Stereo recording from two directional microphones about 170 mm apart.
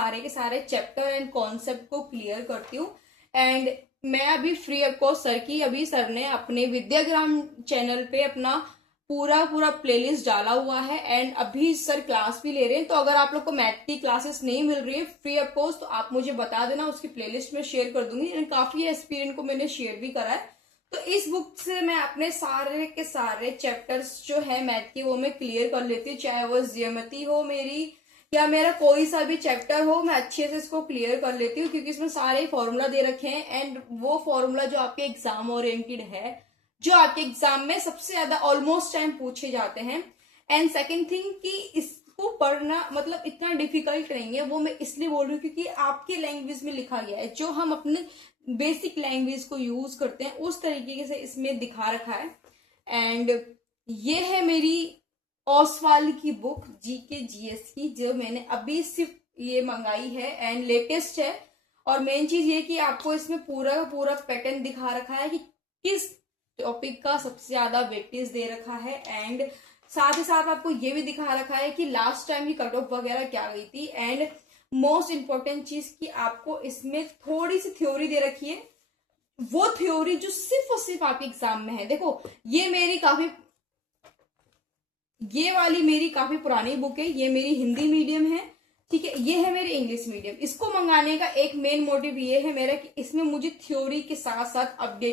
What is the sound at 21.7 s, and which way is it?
A woman's voice, 40° right (ahead or behind).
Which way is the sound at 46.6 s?
35° right (ahead or behind).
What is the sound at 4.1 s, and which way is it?
A woman's voice, 40° right (ahead or behind).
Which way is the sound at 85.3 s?
35° right (ahead or behind).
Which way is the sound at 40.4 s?
40° right (ahead or behind).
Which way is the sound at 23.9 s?
35° right (ahead or behind).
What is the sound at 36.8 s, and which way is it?
A woman's voice, 40° right (ahead or behind).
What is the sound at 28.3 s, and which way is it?
A woman's voice, 45° right (ahead or behind).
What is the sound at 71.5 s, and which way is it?
A woman's voice, 40° right (ahead or behind).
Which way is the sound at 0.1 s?
40° right (ahead or behind).